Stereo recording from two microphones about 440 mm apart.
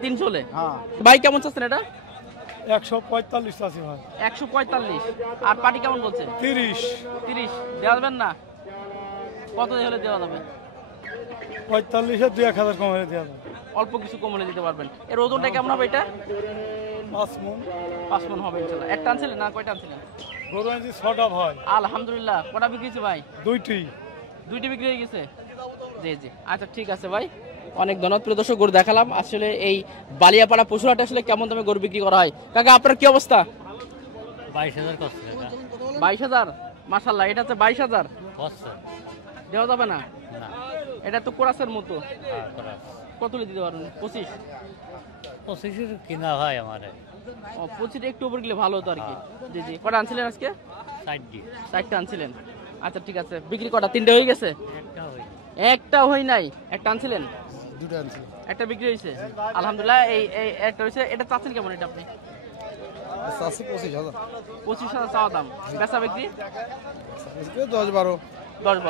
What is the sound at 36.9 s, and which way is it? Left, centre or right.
Speech, right.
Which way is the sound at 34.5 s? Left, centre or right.
Left.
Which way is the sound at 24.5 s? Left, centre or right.
Right.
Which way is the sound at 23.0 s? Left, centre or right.
Right.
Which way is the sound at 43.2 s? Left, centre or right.
Centre.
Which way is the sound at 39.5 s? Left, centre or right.
Centre.